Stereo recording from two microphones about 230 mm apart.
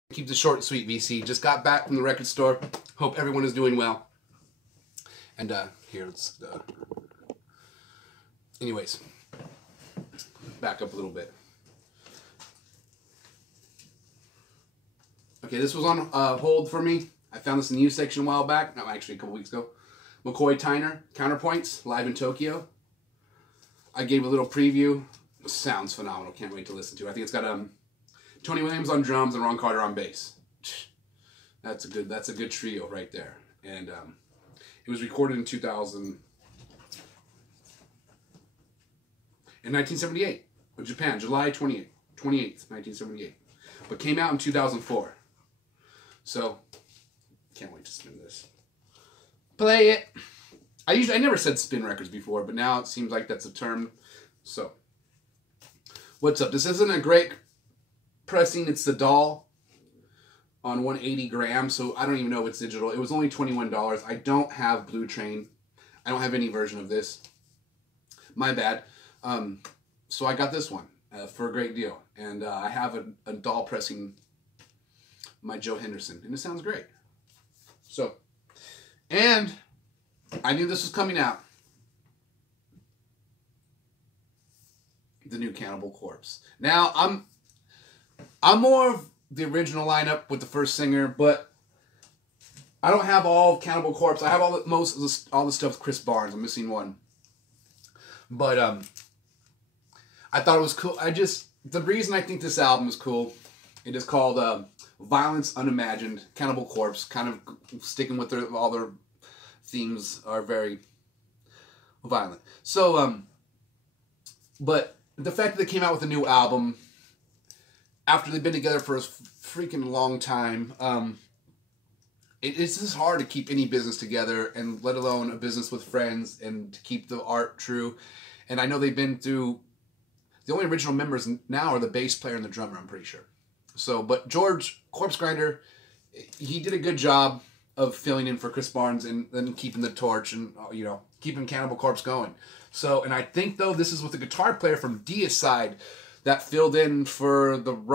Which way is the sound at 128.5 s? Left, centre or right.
Centre.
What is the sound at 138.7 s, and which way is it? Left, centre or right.
Speech, left.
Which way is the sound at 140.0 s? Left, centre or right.
Left.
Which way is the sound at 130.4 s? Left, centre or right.
Left.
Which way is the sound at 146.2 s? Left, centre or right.
Centre.